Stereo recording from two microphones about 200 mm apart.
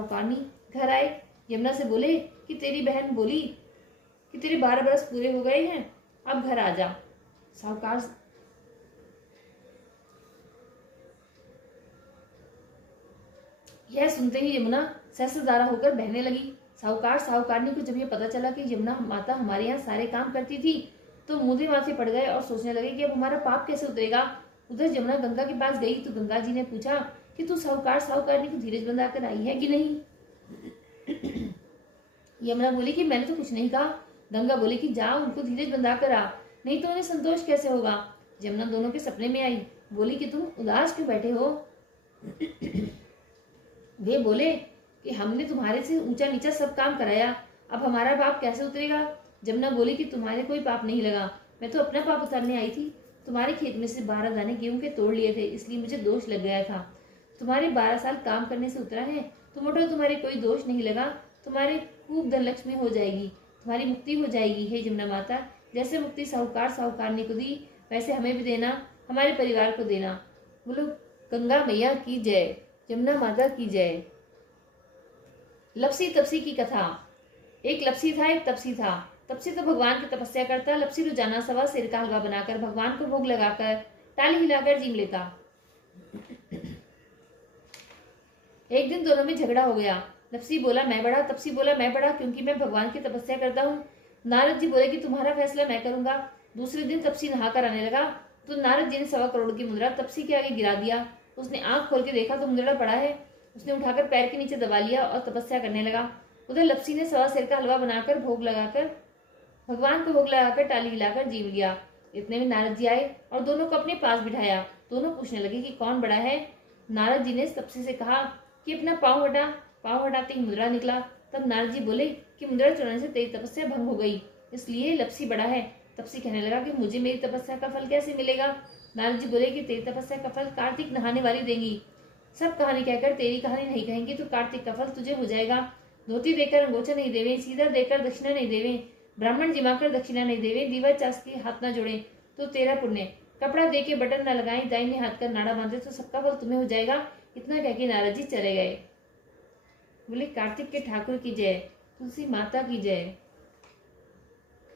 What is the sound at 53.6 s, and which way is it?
A woman's voice, 45° left (ahead or behind).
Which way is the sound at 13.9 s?
45° left (ahead or behind).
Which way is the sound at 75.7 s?
45° left (ahead or behind).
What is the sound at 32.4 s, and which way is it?
A woman's voice, 45° left (ahead or behind).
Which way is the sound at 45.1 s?
45° left (ahead or behind).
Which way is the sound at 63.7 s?
45° left (ahead or behind).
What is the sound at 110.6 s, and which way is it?
A woman's voice, 45° left (ahead or behind).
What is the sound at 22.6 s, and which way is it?
A woman's voice, 45° left (ahead or behind).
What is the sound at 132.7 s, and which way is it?
A woman's voice, 45° left (ahead or behind).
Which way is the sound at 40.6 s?
45° left (ahead or behind).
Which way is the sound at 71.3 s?
45° left (ahead or behind).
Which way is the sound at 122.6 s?
45° left (ahead or behind).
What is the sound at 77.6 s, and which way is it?
A woman's voice, 45° left (ahead or behind).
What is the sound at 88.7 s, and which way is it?
A woman's voice, 45° left (ahead or behind).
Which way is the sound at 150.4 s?
45° left (ahead or behind).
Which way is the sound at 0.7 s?
40° left (ahead or behind).